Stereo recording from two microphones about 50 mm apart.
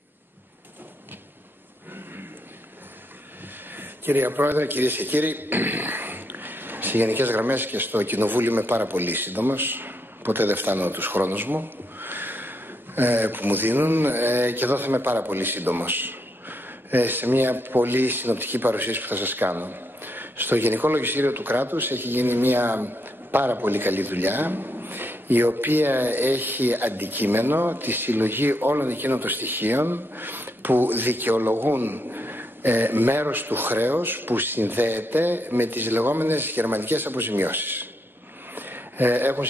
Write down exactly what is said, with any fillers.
Κύριε Πρόεδρε, κυρίες και κύριοι, σε γενικές γραμμές και στο Κοινοβούλιο είμαι πάρα πολύ σύντομος. Ποτέ δεν φτάνω τους χρόνους μου ε, που μου δίνουν ε, και εδώ θα είμαι πάρα πολύ σύντομος ε, σε μια πολύ συνοπτική παρουσίαση που θα σας κάνω. Στο Γενικό Λογιστήριο του κράτους έχει γίνει μια πάρα πολύ καλή δουλειά, η οποία έχει αντικείμενο τη συλλογή όλων εκείνων των στοιχείων που δικαιολογούν ε, μέρος του χρέους που συνδέεται με τις λεγόμενες γερμανικές αποζημιώσεις. Ε, έχουν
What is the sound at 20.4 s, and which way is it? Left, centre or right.
Speech, right.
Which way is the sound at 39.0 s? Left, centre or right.
Right.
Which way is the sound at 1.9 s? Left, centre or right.
Right.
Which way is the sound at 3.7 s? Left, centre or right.
Right.